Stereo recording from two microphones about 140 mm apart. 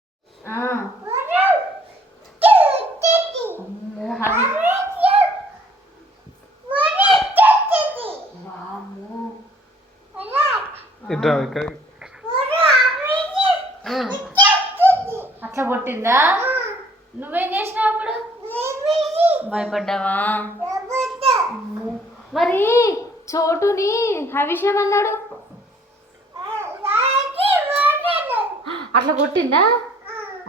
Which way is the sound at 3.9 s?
5° left (ahead or behind).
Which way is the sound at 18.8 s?
Centre (ahead or behind).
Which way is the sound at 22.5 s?
15° left (ahead or behind).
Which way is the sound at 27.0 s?
45° right (ahead or behind).